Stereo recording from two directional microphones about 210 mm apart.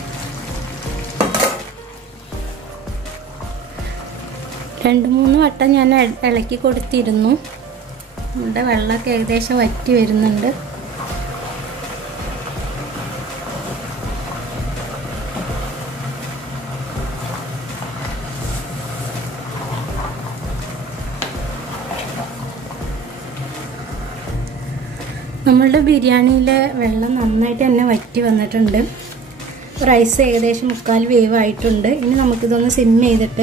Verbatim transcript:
രണ്ട് മൂന്ന് വട്ടം ഞാൻ ഇളക്കി കൊടുത്തിരുന്നു. നമ്മുടെ വെള്ളമൊക്കെ ഏകദേശം വറ്റി വരുന്നുണ്ട്. നമ്മളുടെ ബിരിയാണിയിലെ വെള്ളം നന്നായിട്ട് തന്നെ വറ്റി വന്നിട്ടുണ്ട്. റൈസ് ഏകദേശം മുക്കാൽ വേവായിട്ടുണ്ട്. ഇനി നമുക്കിതൊന്ന് സിം ചെയ്തിട്ട്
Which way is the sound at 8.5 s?
50° right (ahead or behind).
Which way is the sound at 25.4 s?
50° right (ahead or behind).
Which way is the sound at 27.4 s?
35° right (ahead or behind).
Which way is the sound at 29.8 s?
35° right (ahead or behind).